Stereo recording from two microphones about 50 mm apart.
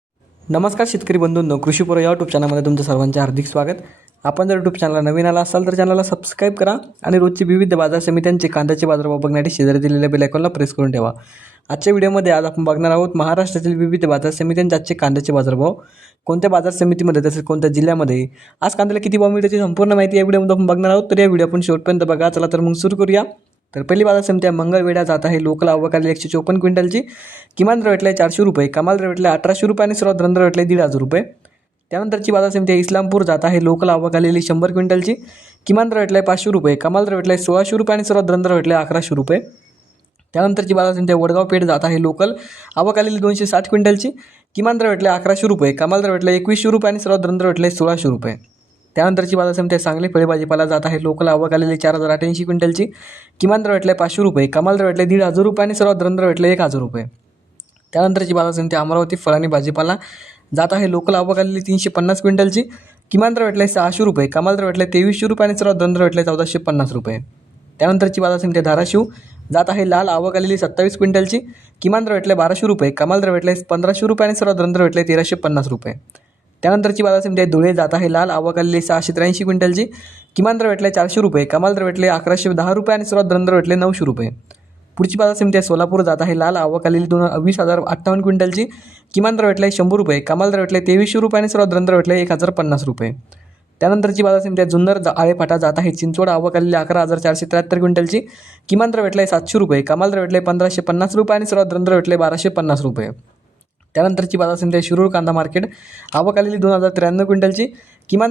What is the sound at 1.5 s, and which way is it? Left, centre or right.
Speech, right.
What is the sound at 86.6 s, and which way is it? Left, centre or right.
Speech, right.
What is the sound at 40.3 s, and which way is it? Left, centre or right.
Speech, right.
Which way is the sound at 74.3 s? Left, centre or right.
Centre.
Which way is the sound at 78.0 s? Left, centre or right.
Centre.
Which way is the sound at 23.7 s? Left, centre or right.
Right.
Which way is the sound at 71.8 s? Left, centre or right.
Right.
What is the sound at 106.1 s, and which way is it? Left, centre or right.
Speech, right.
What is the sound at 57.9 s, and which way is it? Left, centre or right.
Speech, centre.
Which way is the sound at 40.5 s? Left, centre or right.
Centre.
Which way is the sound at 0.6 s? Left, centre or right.
Centre.